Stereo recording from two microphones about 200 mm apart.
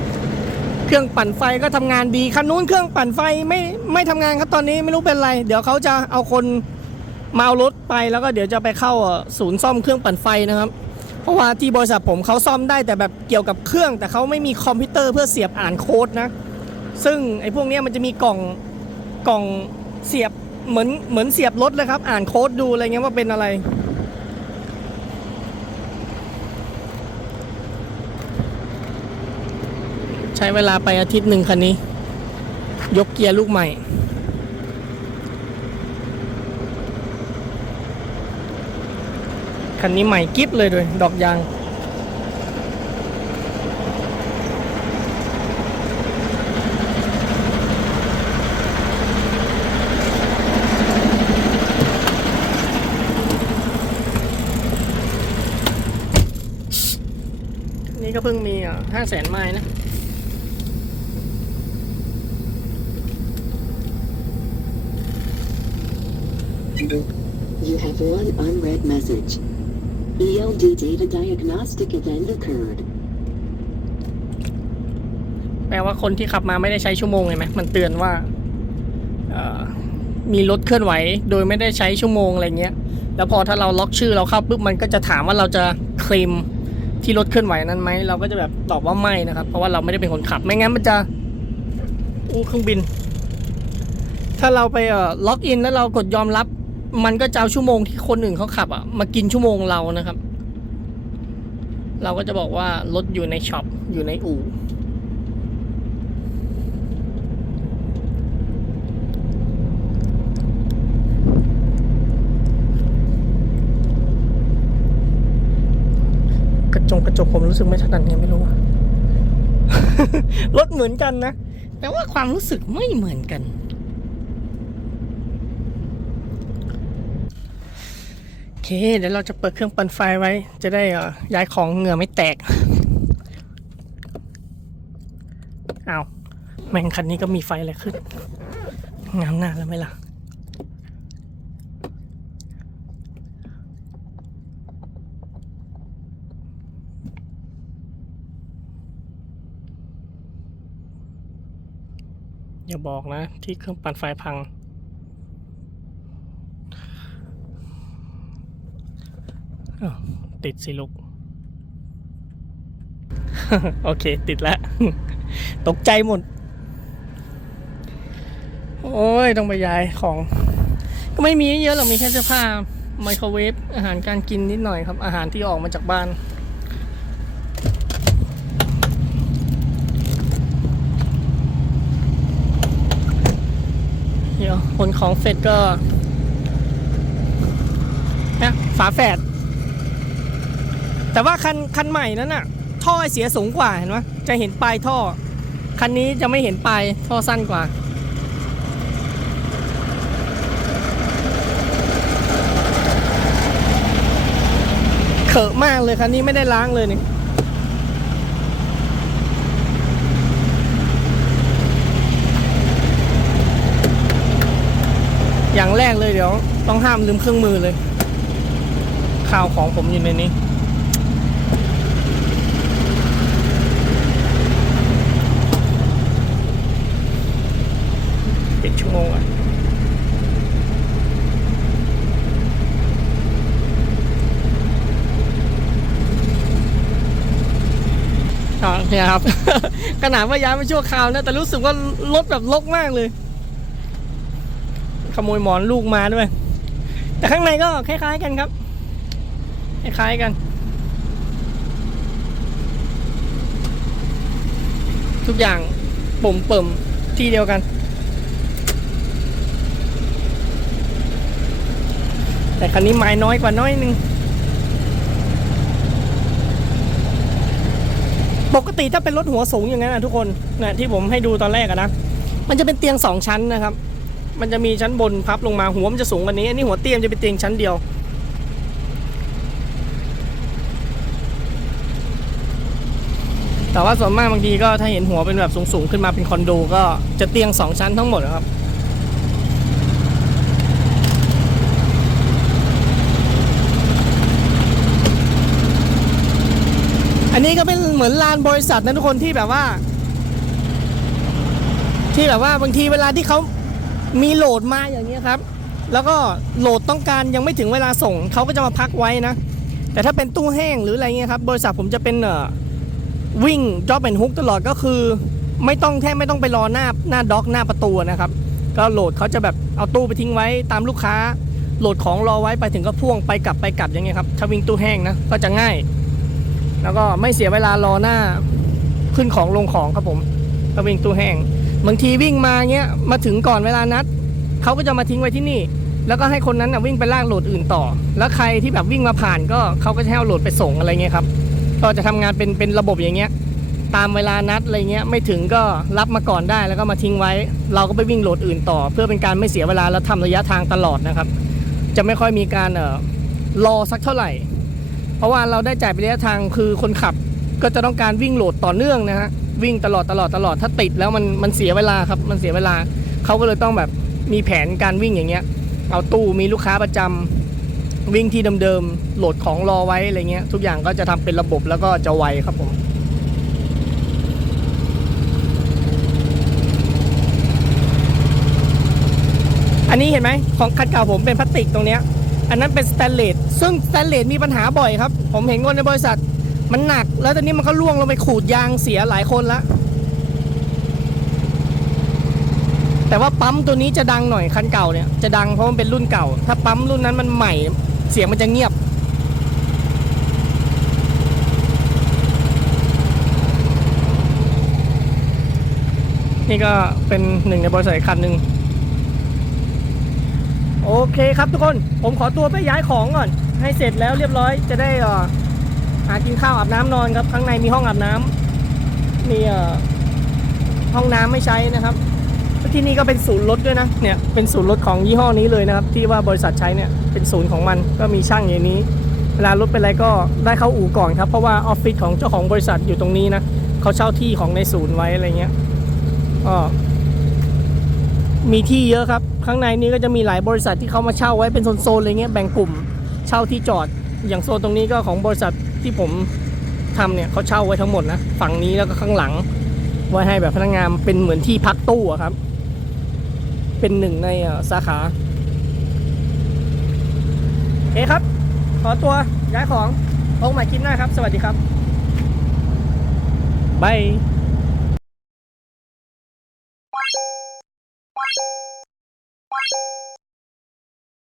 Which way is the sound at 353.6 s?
10° right (ahead or behind).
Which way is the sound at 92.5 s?
25° left (ahead or behind).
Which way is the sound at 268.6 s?
5° right (ahead or behind).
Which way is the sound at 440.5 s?
10° right (ahead or behind).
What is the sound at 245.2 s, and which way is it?
Speech, 5° right (ahead or behind).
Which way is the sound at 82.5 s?
25° left (ahead or behind).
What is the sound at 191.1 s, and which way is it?
Speech, 5° right (ahead or behind).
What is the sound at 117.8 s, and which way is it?
Vehicle, 20° left (ahead or behind).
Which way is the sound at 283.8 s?
5° left (ahead or behind).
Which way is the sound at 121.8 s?
Centre (ahead or behind).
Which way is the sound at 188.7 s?
10° right (ahead or behind).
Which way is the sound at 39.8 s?
Centre (ahead or behind).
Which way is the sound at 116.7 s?
20° left (ahead or behind).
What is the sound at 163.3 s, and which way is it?
Speech, 5° left (ahead or behind).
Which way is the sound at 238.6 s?
Centre (ahead or behind).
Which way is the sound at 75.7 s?
10° left (ahead or behind).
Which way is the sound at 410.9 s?
5° left (ahead or behind).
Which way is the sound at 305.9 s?
15° right (ahead or behind).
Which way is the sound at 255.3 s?
Centre (ahead or behind).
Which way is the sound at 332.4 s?
15° right (ahead or behind).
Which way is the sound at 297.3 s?
20° right (ahead or behind).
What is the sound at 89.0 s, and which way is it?
Speech, 5° left (ahead or behind).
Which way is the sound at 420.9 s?
15° left (ahead or behind).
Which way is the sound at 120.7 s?
25° left (ahead or behind).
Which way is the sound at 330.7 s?
10° right (ahead or behind).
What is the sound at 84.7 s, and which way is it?
Speech, 20° left (ahead or behind).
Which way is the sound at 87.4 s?
15° left (ahead or behind).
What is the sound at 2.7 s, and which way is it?
Speech, 10° right (ahead or behind).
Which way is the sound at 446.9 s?
5° right (ahead or behind).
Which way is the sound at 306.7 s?
25° right (ahead or behind).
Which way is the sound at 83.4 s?
10° left (ahead or behind).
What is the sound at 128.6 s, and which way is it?
Speech, centre (ahead or behind).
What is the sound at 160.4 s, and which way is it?
Speech, 5° left (ahead or behind).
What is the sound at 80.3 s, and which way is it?
Speech, centre (ahead or behind).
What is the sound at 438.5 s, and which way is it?
Speech, centre (ahead or behind).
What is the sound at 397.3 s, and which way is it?
Speech, 20° right (ahead or behind).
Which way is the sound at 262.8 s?
5° right (ahead or behind).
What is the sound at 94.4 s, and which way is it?
Speech, 5° right (ahead or behind).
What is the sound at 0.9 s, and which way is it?
Speech, 5° right (ahead or behind).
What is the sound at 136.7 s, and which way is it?
A woman's voice, 5° right (ahead or behind).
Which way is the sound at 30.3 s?
10° right (ahead or behind).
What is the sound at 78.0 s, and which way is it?
Speech, 15° left (ahead or behind).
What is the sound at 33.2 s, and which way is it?
Speech, 20° right (ahead or behind).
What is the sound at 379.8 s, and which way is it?
Speech, 5° left (ahead or behind).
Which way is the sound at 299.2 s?
5° right (ahead or behind).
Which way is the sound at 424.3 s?
20° left (ahead or behind).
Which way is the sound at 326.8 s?
15° right (ahead or behind).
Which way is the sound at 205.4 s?
10° right (ahead or behind).